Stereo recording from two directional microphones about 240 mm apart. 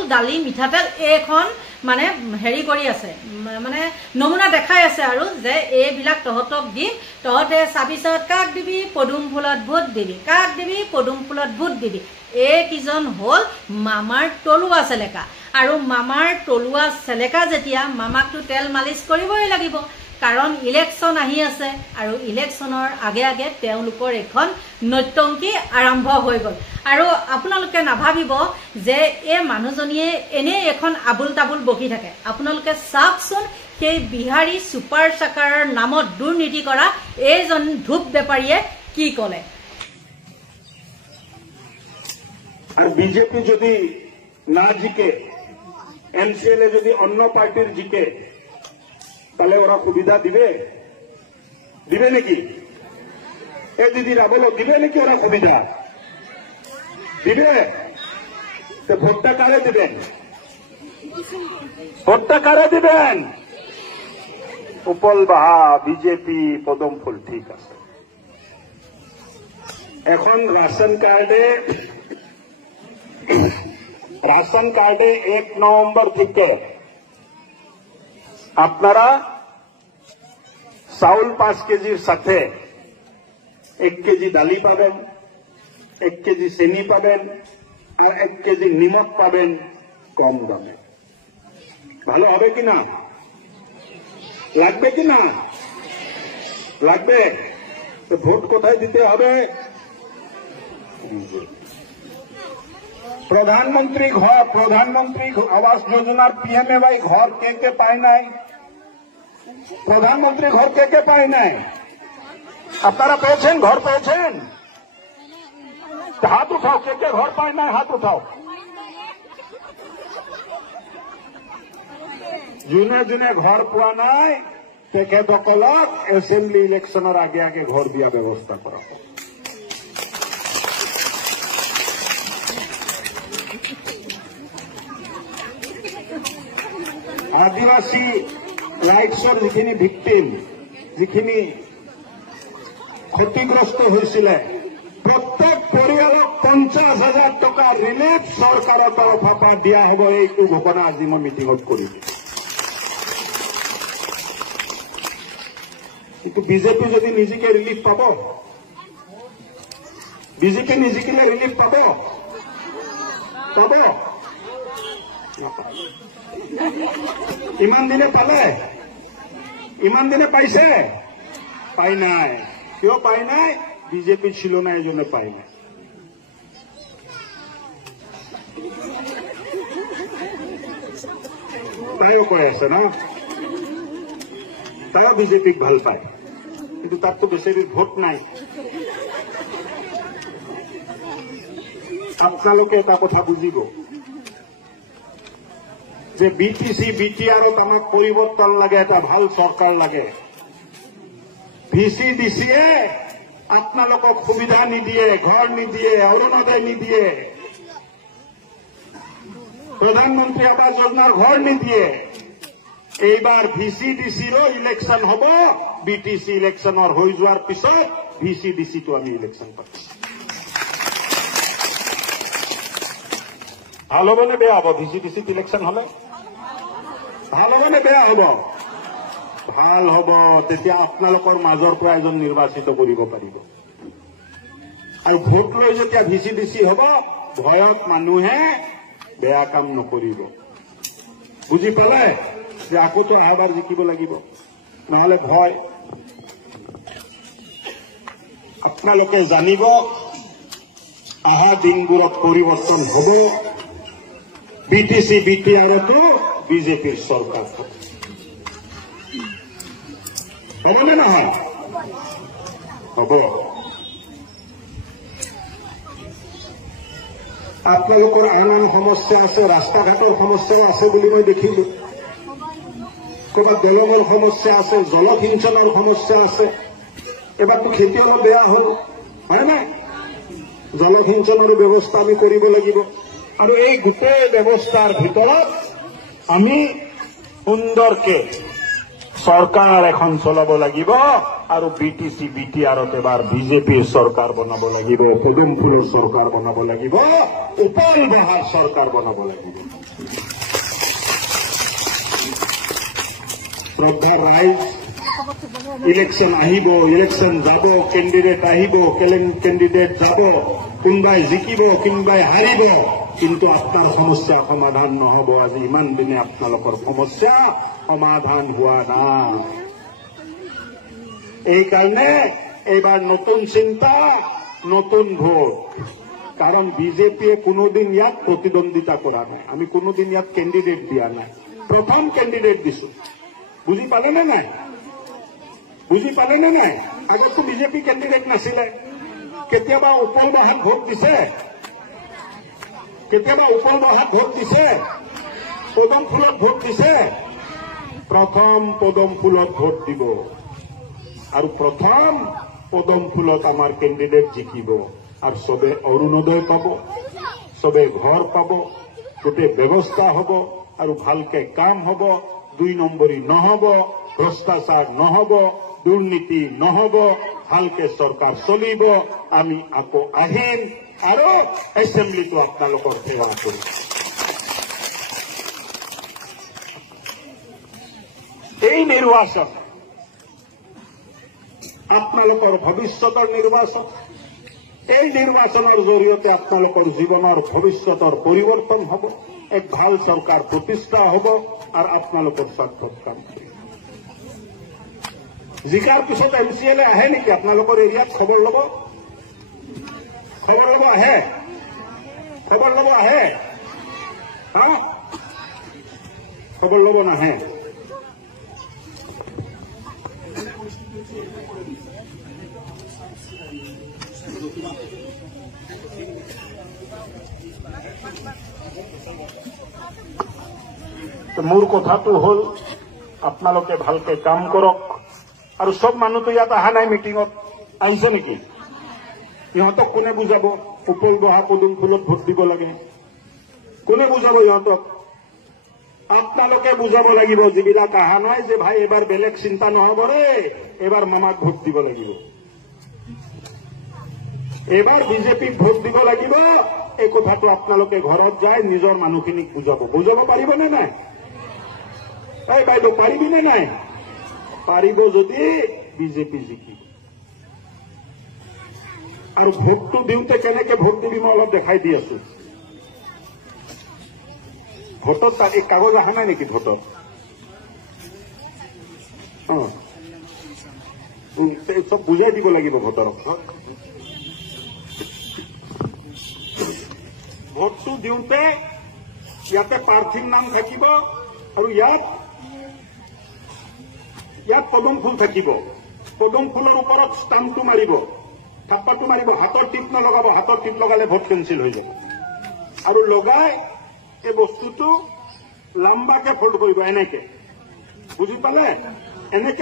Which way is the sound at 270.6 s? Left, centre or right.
Left.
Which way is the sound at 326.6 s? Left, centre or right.
Left.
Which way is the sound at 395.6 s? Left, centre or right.
Left.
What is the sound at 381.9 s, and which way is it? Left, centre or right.
Speech, left.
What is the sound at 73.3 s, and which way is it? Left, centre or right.
A man's voice, left.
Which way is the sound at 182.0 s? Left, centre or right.
Left.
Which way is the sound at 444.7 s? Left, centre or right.
Left.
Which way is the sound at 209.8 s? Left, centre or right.
Left.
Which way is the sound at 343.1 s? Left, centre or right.
Left.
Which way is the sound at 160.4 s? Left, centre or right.
Left.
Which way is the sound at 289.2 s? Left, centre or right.
Left.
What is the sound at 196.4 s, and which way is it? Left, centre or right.
A man's voice, left.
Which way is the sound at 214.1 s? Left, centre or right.
Left.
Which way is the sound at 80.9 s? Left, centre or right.
Centre.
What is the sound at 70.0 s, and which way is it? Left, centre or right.
A man's voice, left.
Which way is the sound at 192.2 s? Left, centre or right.
Left.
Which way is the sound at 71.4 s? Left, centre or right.
Left.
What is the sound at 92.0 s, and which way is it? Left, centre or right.
Speech, left.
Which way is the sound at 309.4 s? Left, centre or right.
Left.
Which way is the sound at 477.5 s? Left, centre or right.
Left.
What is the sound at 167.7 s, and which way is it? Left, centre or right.
A man's voice, left.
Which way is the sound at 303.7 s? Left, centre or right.
Left.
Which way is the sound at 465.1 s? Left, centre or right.
Left.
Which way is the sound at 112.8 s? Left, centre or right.
Centre.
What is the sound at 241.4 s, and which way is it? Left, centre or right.
A man's voice, left.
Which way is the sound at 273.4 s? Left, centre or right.
Left.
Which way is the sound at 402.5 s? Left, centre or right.
Left.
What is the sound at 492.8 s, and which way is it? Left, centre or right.
A man's voice, left.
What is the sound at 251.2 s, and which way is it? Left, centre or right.
A man's voice, left.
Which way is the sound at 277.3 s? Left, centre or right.
Left.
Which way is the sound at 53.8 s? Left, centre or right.
Left.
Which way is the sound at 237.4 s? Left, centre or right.
Left.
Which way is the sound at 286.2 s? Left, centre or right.
Left.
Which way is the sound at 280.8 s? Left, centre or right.
Left.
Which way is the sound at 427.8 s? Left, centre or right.
Left.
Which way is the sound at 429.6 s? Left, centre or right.
Left.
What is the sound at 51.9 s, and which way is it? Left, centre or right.
A man's voice, left.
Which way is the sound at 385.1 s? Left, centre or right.
Left.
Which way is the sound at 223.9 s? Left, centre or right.
Left.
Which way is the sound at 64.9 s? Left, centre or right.
Centre.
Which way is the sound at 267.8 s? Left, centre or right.
Left.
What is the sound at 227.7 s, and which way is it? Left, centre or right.
A man's voice, left.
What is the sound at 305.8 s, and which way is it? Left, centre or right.
A man's voice, left.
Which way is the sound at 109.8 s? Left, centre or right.
Left.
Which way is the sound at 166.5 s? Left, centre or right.
Right.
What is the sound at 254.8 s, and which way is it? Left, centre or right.
A man's voice, left.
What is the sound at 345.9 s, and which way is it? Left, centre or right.
A man's voice, left.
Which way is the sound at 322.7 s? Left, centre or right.
Left.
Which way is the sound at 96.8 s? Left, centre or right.
Left.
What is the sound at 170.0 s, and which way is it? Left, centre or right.
A man's voice, left.